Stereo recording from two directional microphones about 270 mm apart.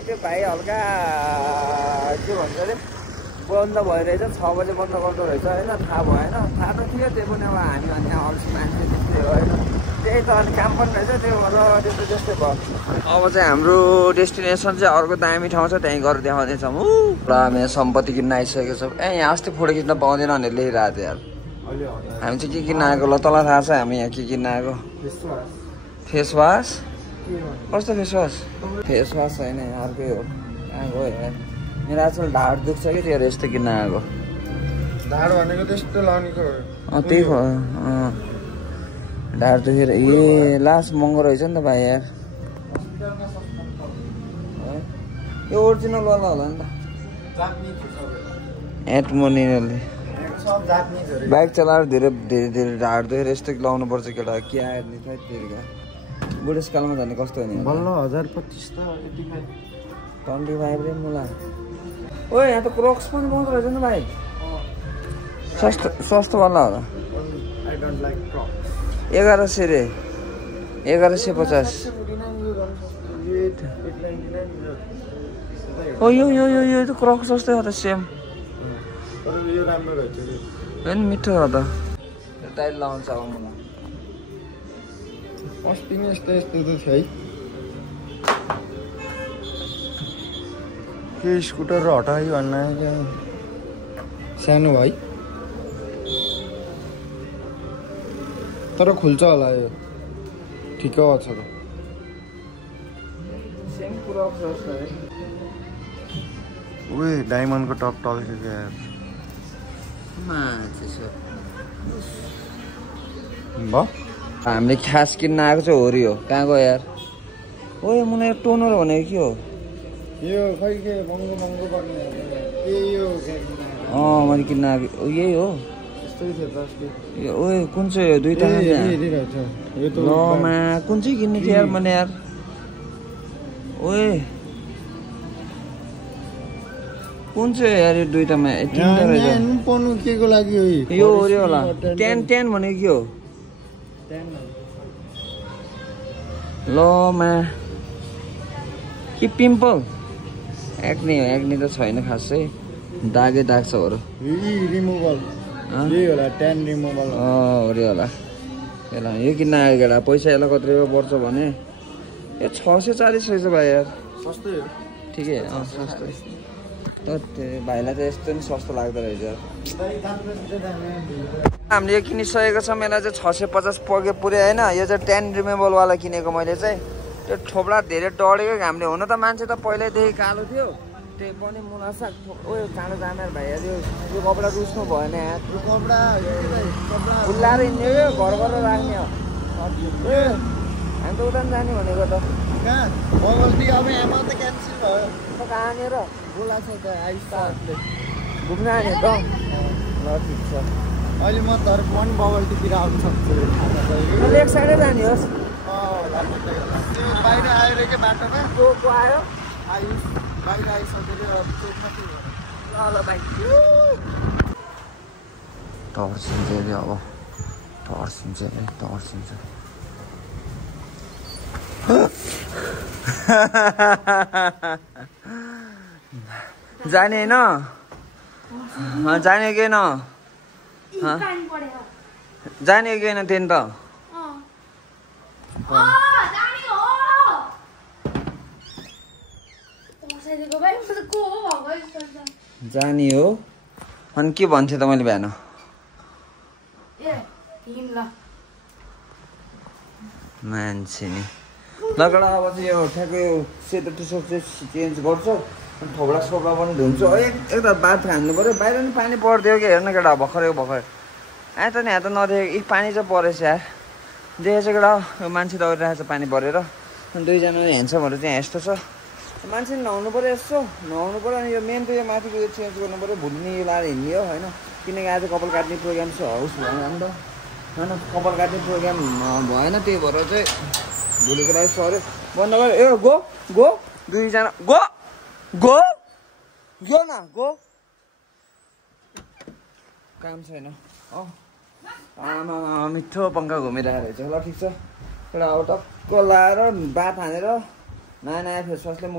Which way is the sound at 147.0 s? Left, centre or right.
Centre.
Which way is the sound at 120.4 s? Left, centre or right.
Left.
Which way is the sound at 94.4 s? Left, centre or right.
Left.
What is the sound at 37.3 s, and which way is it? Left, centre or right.
A man's voice, centre.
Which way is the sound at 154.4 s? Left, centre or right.
Centre.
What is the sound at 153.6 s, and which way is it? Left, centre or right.
A man's voice, centre.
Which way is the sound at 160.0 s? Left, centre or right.
Right.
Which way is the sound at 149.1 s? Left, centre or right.
Centre.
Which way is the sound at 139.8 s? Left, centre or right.
Left.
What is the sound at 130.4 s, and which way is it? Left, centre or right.
A man's voice, centre.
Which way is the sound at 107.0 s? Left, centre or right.
Centre.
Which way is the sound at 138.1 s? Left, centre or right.
Centre.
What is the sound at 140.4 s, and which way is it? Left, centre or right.
Speech, centre.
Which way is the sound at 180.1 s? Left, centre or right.
Right.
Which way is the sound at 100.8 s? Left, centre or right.
Left.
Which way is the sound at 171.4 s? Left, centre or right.
Centre.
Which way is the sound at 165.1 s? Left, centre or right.
Centre.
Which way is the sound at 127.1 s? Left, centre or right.
Centre.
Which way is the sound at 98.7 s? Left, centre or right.
Left.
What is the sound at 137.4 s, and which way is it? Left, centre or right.
Speech, centre.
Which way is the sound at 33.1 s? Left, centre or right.
Centre.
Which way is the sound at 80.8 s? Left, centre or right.
Centre.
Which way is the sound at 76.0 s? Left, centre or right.
Centre.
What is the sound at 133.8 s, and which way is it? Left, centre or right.
A man's voice, centre.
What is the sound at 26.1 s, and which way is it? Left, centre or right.
A man's voice, centre.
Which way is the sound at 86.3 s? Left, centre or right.
Left.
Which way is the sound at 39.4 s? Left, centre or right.
Centre.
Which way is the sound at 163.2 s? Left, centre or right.
Centre.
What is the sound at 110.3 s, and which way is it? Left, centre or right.
A man's voice, centre.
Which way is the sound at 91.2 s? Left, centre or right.
Centre.